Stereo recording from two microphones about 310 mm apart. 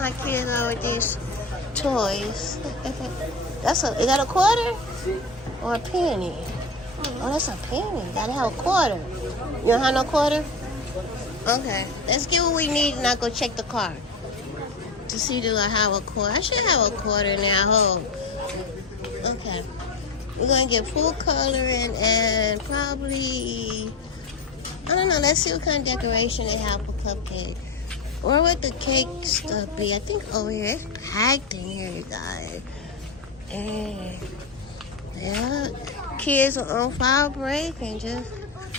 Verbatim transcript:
I can't go with these toys. That's a, is that a quarter? Or a penny? Oh, that's a penny. Gotta have a quarter. You don't have no quarter? Okay. Let's get what we need and I'll go check the car. To see do I have a quarter. I should have a quarter in there, I hope. Okay. We're gonna get full coloring and probably, I don't know, let's see what kind of decoration they have for cupcake. Where would the cake stuff be? I think over here. It's packed in here, you guys. And yeah, kids are on fire break and just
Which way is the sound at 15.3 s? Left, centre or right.
Centre.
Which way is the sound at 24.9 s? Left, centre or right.
Centre.